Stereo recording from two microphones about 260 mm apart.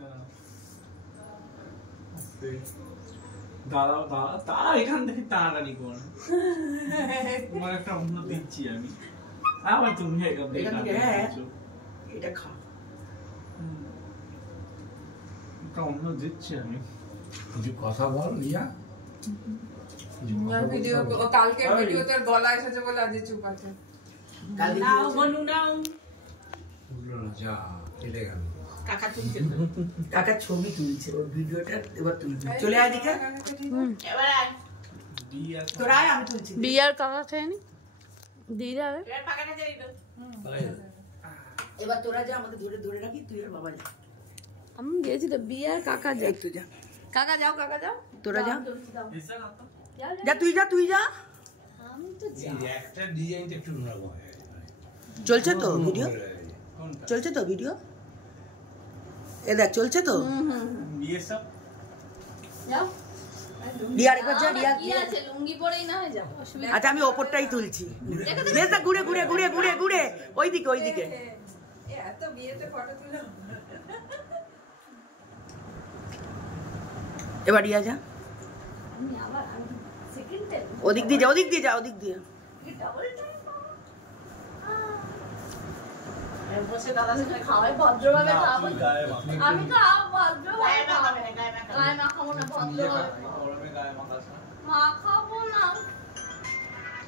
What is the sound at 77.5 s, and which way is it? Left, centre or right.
Speech, centre.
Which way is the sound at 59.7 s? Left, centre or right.
Centre.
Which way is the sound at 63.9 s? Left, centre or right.
Centre.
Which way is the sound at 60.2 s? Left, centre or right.
Centre.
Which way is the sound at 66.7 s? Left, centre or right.
Centre.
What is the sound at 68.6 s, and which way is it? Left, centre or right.
Speech, centre.